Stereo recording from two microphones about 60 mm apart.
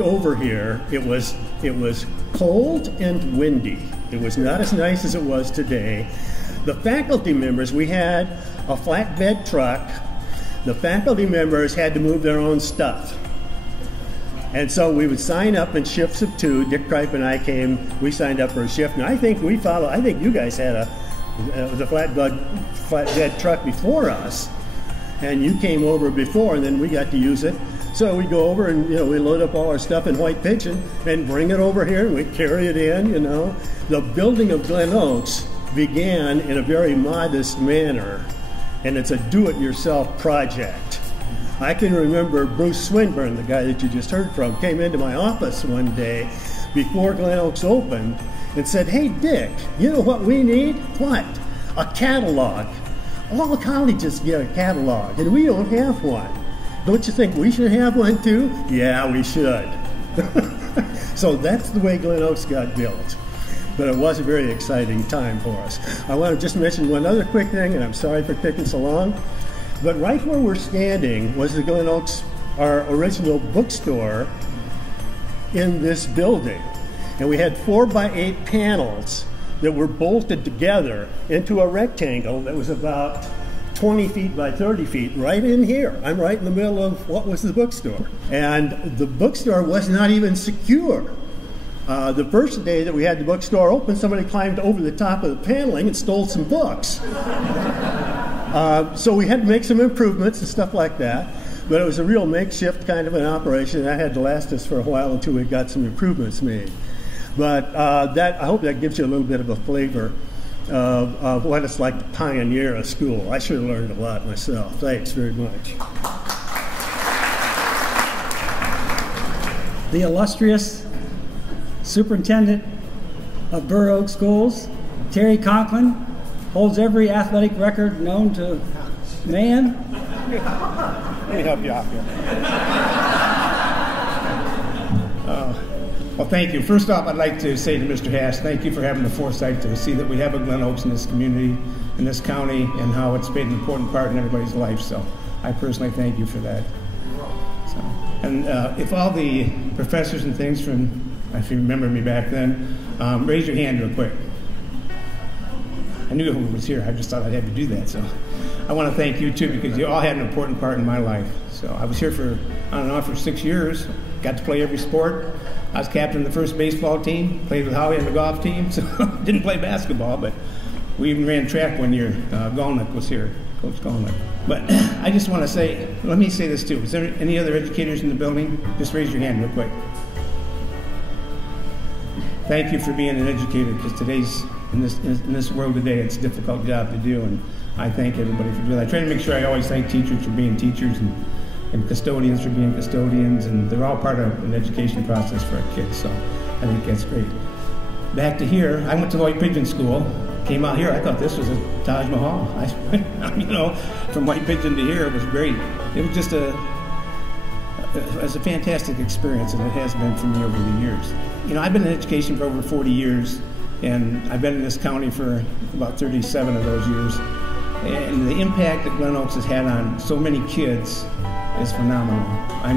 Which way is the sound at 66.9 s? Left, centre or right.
Centre.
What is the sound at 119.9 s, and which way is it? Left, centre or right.
A man's voice, centre.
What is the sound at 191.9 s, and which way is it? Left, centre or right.
Speech, centre.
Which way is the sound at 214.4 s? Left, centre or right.
Centre.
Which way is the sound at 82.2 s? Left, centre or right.
Centre.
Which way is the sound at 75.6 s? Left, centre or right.
Centre.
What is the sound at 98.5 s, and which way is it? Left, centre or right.
A man's voice, centre.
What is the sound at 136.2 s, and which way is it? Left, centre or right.
A man's voice, centre.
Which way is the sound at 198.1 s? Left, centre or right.
Centre.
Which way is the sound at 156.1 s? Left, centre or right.
Centre.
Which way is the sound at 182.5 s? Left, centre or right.
Centre.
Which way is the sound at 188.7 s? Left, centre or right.
Centre.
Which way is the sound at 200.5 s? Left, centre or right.
Centre.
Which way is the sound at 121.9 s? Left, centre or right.
Centre.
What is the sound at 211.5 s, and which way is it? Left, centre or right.
Speech, centre.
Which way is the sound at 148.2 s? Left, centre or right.
Centre.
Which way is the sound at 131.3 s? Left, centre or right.
Left.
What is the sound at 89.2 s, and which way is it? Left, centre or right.
A man's voice, centre.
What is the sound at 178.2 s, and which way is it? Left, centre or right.
Speech, centre.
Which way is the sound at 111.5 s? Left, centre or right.
Centre.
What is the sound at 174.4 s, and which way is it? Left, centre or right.
A man's voice, centre.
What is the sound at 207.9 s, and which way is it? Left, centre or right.
Speech, centre.